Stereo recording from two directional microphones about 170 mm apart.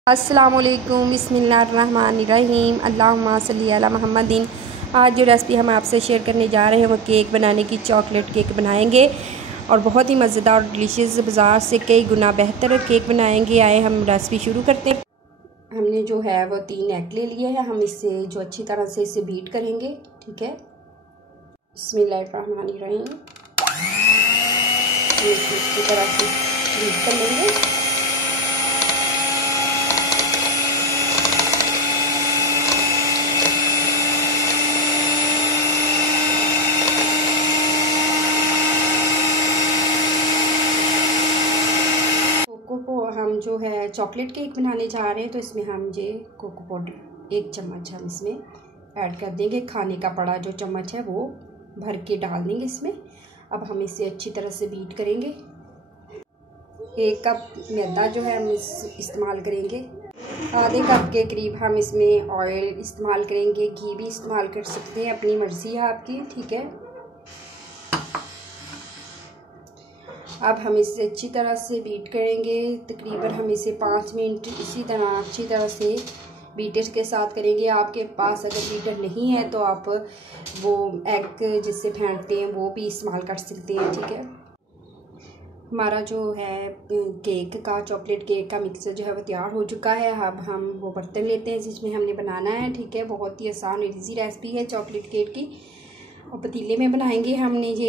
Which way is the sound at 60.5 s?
30° right (ahead or behind).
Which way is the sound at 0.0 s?
30° right (ahead or behind).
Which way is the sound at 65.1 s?
35° right (ahead or behind).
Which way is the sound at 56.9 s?
35° right (ahead or behind).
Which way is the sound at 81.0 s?
35° right (ahead or behind).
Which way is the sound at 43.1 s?
35° right (ahead or behind).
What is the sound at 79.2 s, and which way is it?
Speech, 30° right (ahead or behind).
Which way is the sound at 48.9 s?
35° right (ahead or behind).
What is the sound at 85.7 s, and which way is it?
A woman's voice, 35° right (ahead or behind).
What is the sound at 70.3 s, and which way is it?
A woman's voice, 35° right (ahead or behind).